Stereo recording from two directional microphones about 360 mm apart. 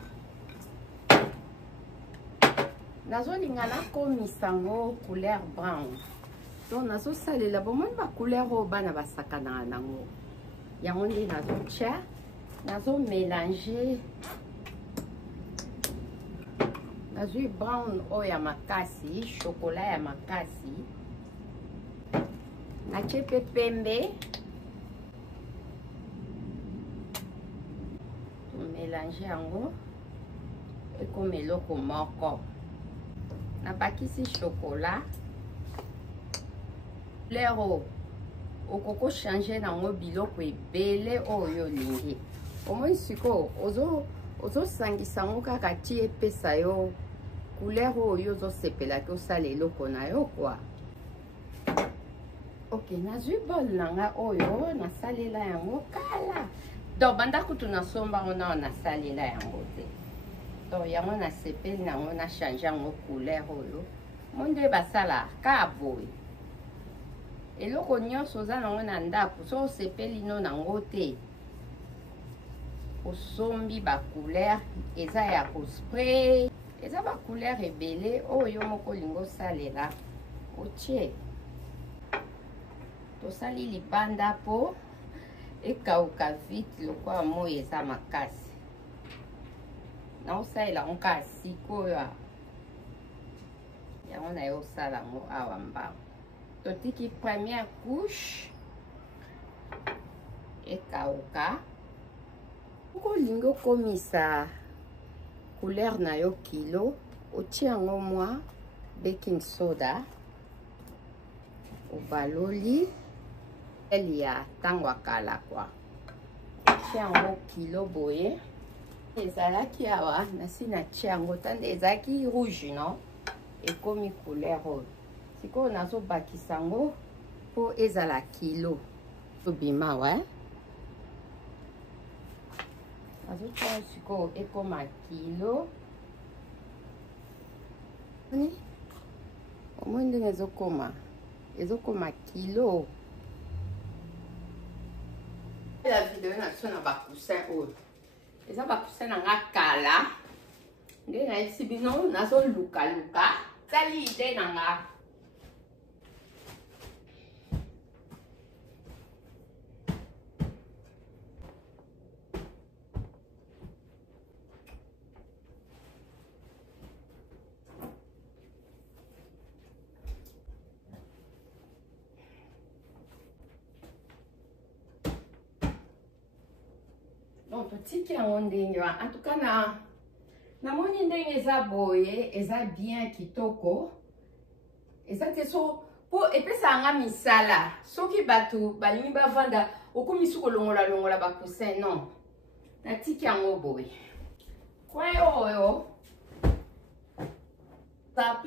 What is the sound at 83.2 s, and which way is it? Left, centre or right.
A woman's voice, centre.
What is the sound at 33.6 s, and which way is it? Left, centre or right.
A woman's voice, centre.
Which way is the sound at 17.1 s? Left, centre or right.
Centre.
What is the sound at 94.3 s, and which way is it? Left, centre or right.
A woman's voice, centre.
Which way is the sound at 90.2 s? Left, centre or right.
Centre.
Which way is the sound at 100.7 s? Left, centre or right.
Centre.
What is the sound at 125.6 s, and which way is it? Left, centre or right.
A woman's voice, centre.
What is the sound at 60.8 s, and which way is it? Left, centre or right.
A woman's voice, centre.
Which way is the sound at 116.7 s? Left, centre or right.
Centre.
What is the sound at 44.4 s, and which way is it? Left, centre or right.
Speech, centre.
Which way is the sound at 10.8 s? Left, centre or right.
Centre.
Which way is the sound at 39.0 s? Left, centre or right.
Centre.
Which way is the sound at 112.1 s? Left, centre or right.
Centre.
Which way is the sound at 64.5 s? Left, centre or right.
Centre.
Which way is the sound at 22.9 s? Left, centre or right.
Centre.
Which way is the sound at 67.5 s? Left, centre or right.
Centre.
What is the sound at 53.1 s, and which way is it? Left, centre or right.
A woman's voice, centre.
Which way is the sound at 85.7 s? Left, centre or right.
Centre.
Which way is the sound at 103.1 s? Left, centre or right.
Centre.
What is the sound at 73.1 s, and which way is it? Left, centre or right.
A woman's voice, centre.